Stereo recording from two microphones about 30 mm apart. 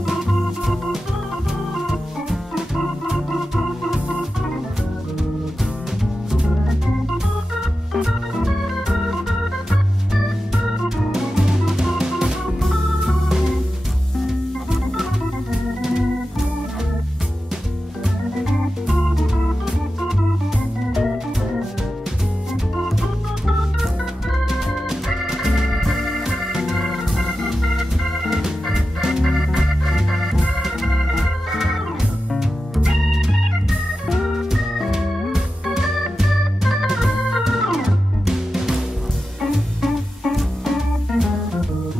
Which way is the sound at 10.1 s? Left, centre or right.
Centre.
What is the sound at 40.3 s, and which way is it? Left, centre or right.
Music, centre.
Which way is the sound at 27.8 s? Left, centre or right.
Centre.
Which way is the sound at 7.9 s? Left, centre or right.
Centre.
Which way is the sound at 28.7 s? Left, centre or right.
Centre.